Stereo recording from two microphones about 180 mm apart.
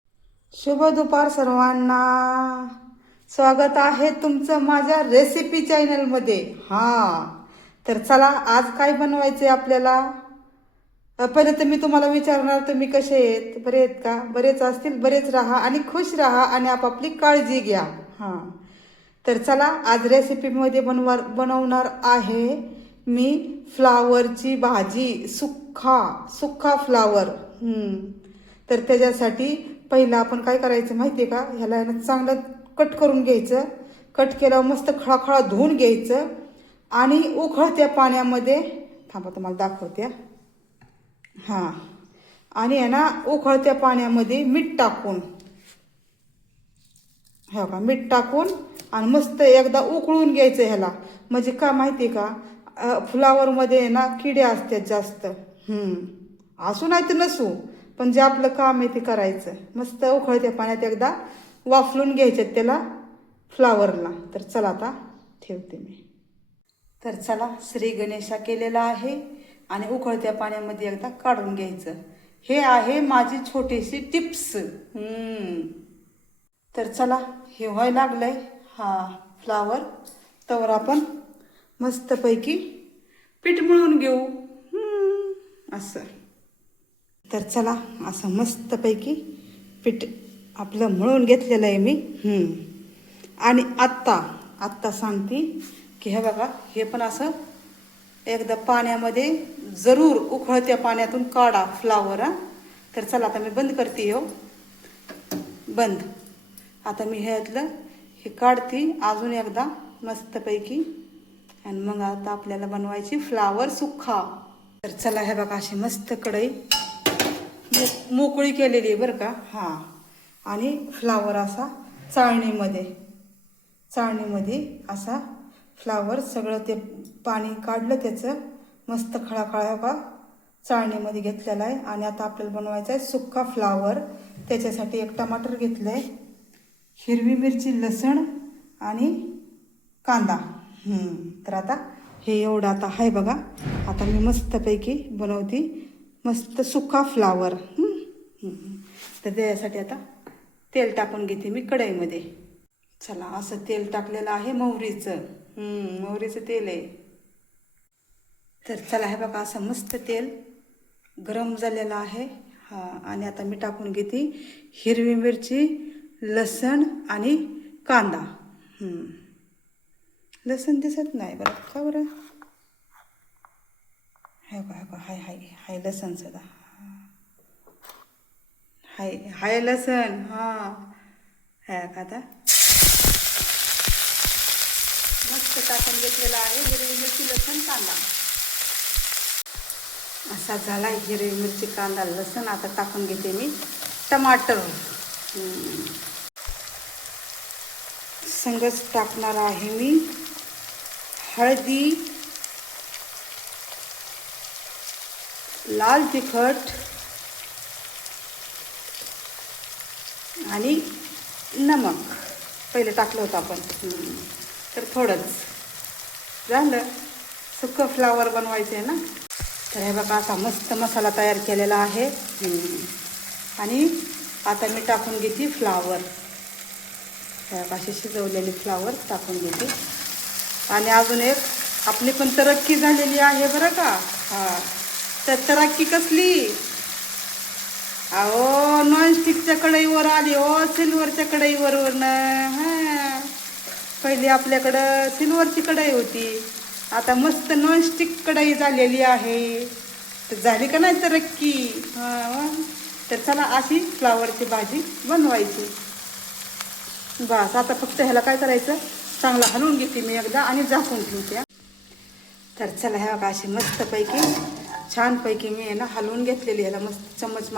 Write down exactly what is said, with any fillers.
शुभ दुपार सर्वांना, स्वागत आहे तुमचं माझ्या रेसिपी चॅनलमध्ये। हां तर चला आज काय बनवायचे आपल्याला। पहिले तर मी तुम्हाला विचारणार तुम्ही कसे आहेत, बरे आहेत का? बरेच असतील, बरेच राहा आणि खुश राहा आणि आपापली काळजी घ्या। हां तर चला आज रेसिपीमध्ये बनवा बनवणार आहे मी फ्लावरची भाजी, सुक्का सुक्का फ्लावर। हम्म तर त्याच्यासाठी पहिला आपण काय करायचं माहिती आहे का, ह्याला चांगलं कट करून घ्यायचं। कट केल्यावर मस्त खळाखळा धुवून घ्यायचं आणि उकळत्या पाण्यामध्ये, थांबा तुम्हाला दाखवते। हां आणि आहे ना उकळत्या पाण्यामध्ये मीठ टाकून, हो का, मीठ टाकून आणि मस्त एकदा उकळून घ्यायचं ह्याला। म्हणजे का माहिती आहे का, फ्लावरमध्ये ना किडे असतात जास्त, हम्म असू नाही तर नसू, पण जे आपलं काम आहे ते करायचं। मस्त उकळत्या पाण्यात एकदा वाफलून घ्यायच्यात त्याला फ्लावरला। तर चला आता ठेवते मी। तर चला श्री गणेशा केलेला आहे आणि उकळत्या पाण्यामध्ये एकदा काढून घ्यायचं। हे आहे माझी छोटीशी टिप्स। हम्म तर चला हे व्हायला लागलंय हा फ्लावर, तर आपण मस्तपैकी पीठ मळून घेऊ। हम्म असं, तर चला असं मस्तपैकी पीठ आपलं मळून घेतलेलं आहे मी। हम्म आणि आत्ता आत्ता सांगते की हे बघा, हे पण असं एकदा पाण्यामध्ये जरूर उकळत्या पाण्यातून काढा फ्लावर। हां तर चला आता मी बंद करते, हो बंद। आता मी ह्यातलं हे काढते अजून एकदा मस्तपैकी, आणि मग आता आपल्याला बनवायची फ्लावर सुक्का। तर चला हे बघा अशी मस्त कढई मोकळी केलेली आहे बरं का। हां आणि फ्लावर असा चाळणीमध्ये चाळणीमध्ये असा फ्लावर सगळं ते पाणी काढलं त्याचं, मस्त खळाखळा का चाळणीमध्ये घेतलेला आहे। आणि आता आपल्याला बनवायचं आहे सुक्का फ्लावर। त्याच्यासाठी एक टमाटर घेतलं आहे, हिरवी मिरची, लसण आणि कांदा। तर आता हे एवढं आता आहे बघा। आता मी मस्तपैकी बनवते मस्त सुक्का फ्लावर। तर त्यासाठी आता तेल टाकून घेते मी कढईमध्ये। चला असं तेल टाकलेलं आहे मोहरीचं, हम्म मोहरीचं तेल आहे। तर चला हे बघा असं मस्त तेल गरम झालेलं आहे। हा आणि आता मी टाकून घेते हिरवी मिरची, लसण आणि कांदा। हम्म लसण दिसत नाही बरं का, बरं हाय का, हाय हाय हाय लसण सुद्धा, हाय हाय लसण। हां हाय का, आता मस्त टाकून घेतलेला आहे हिरवी मिरची, लसण, कांदा। असा झाला हिरवी मिरची, कांदा, लसण। आता टाकून घेते मी टमाटर, संगच टाकणार आहे मी हळदी, लाल तिखट आणि नमक। पहिले टाकलं होतं आपण, तर थोडंच झालं। सुक्कं फ्लावर बनवायचं आहे ना। तर हे बघा असा मस्त मसाला तयार केलेला आहे। आणि आता मी टाकून घेते फ्लावर, अशी शिजवलेली फ्लावर टाकून घेते। आणि अजून एक आपली पण तरक्की झालेली आहे बरं का। हां तर तरक्की कसली, अहो नॉनस्टिकच्या कढईवर आली हो, सिल्वरच्या कढईवरनं। हां पहिली आपल्याकडं सिल्वरची कढई होती, आता मस्त नॉनस्टिक कढई झालेली आहे। तर झाली का नाही तरक्की। हां तर चला अशी फ्लावरची भाजी बनवायची। बस आता फक्त ह्याला काय करायचं, चांगला हलवून घेते मी एकदा आणि झाकून ठेवते। तर चला ह्या बघा अशी मस्तपैकी छानपैकी मी आहे ना हलवून घेतलेली, ह्याला मस्त चम्मच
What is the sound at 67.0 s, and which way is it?
A woman's voice, 5° right (ahead or behind).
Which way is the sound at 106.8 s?
5° right (ahead or behind).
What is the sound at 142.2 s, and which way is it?
A woman's voice, centre (ahead or behind).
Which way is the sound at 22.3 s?
15° right (ahead or behind).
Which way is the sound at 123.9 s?
15° right (ahead or behind).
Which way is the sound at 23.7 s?
15° right (ahead or behind).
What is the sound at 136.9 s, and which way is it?
A woman's voice, 15° right (ahead or behind).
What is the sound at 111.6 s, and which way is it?
Speech, 5° right (ahead or behind).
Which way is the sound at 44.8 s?
15° right (ahead or behind).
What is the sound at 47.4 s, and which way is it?
Speech, 15° right (ahead or behind).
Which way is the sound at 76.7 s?
Centre (ahead or behind).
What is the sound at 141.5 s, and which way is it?
A woman's voice, 15° right (ahead or behind).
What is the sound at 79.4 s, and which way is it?
A woman's voice, centre (ahead or behind).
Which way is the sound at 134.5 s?
15° right (ahead or behind).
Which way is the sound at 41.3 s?
15° right (ahead or behind).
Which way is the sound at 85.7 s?
Centre (ahead or behind).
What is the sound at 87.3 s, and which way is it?
A woman's voice, 5° right (ahead or behind).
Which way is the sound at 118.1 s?
Centre (ahead or behind).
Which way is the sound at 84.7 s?
Centre (ahead or behind).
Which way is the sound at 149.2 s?
10° right (ahead or behind).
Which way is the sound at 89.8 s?
Centre (ahead or behind).